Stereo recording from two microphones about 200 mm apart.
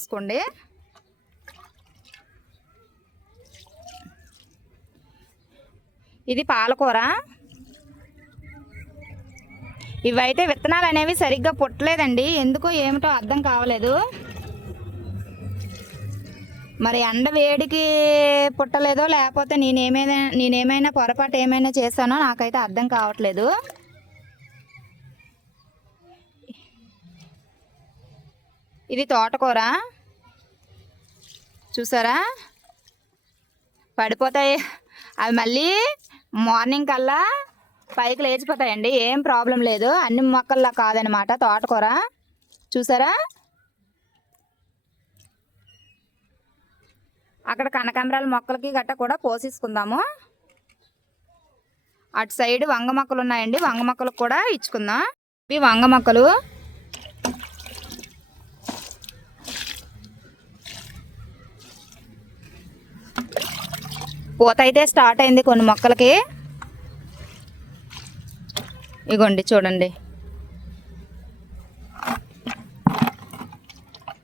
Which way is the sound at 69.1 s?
Centre (ahead or behind).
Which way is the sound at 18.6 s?
20° left (ahead or behind).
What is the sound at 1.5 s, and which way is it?
Drip, centre (ahead or behind).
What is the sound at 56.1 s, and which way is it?
Speech, 20° right (ahead or behind).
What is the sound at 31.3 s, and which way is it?
Water, centre (ahead or behind).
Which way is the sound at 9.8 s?
5° left (ahead or behind).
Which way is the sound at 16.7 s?
15° right (ahead or behind).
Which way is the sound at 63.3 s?
25° right (ahead or behind).